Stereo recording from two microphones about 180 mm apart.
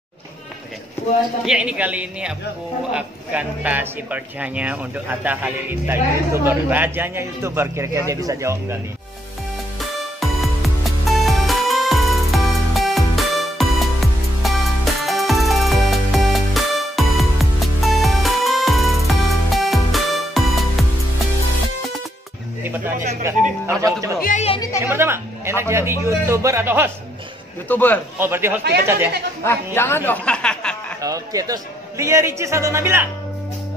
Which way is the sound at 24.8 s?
15° right (ahead or behind).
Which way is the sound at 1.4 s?
5° right (ahead or behind).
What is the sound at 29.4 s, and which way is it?
Speech, 15° left (ahead or behind).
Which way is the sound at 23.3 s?
15° right (ahead or behind).